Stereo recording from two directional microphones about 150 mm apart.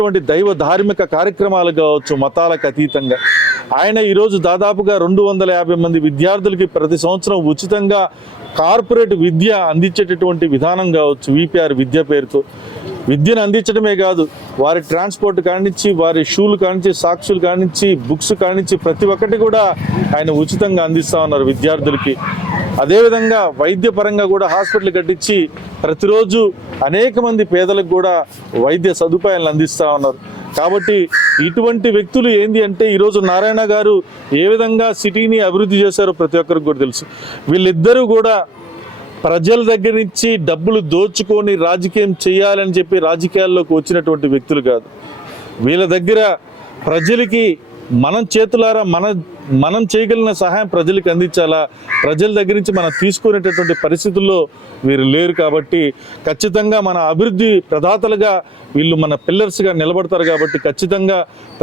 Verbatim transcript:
దైవ ధార్మిక కార్యక్రమాలు కావచ్చు, మతాలకు అతీతంగా ఆయన ఈరోజు దాదాపుగా రెండు వందల యాభై మంది విద్యార్థులకి ప్రతి సంవత్సరం ఉచితంగా కార్పొరేట్ విద్య అందించేటటువంటి విధానం కావచ్చు, విపిఆర్ విద్య పేరుతో విద్యను అందించడమే కాదు, వారి ట్రాన్స్పోర్ట్ కానించి, వారి షూలు కానించి, సాక్షులు కానించి, బుక్స్ కానించి ప్రతి ఒక్కటి కూడా ఆయన ఉచితంగా అందిస్తూ ఉన్నారు విద్యార్థులకి. అదేవిధంగా వైద్యపరంగా కూడా హాస్పిటల్ కట్టించి ప్రతిరోజు అనేక మంది పేదలకు కూడా వైద్య సదుపాయాలను అందిస్తూ ఉన్నారు. కాబట్టి ఇటువంటి వ్యక్తులు ఏంది అంటే ఈరోజు నారాయణ గారు ఏ విధంగా సిటీని అభివృద్ధి చేశారో ప్రతి ఒక్కరికి కూడా తెలుసు. వీళ్ళిద్దరూ కూడా ప్రజల దగ్గర నుంచి డబ్బులు దోచుకొని రాజకీయం చేయాలని చెప్పి రాజకీయాల్లోకి వచ్చినటువంటి వ్యక్తులు కాదు. వీళ్ళ దగ్గర ప్రజలకి మనం చేతులారా మన మనం చేయగలిగిన సహాయం ప్రజలకు అందించాలా, ప్రజల దగ్గర నుంచి మనం తీసుకునేటటువంటి పరిస్థితుల్లో వీరు లేరు. కాబట్టి ఖచ్చితంగా మన అభివృద్ధి ప్రదాతలుగా వీళ్ళు మన పిల్లర్స్గా నిలబడతారు. కాబట్టి ఖచ్చితంగా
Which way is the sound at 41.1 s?
40° right (ahead or behind).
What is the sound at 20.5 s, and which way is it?
Speech, 35° right (ahead or behind).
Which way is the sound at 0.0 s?
35° right (ahead or behind).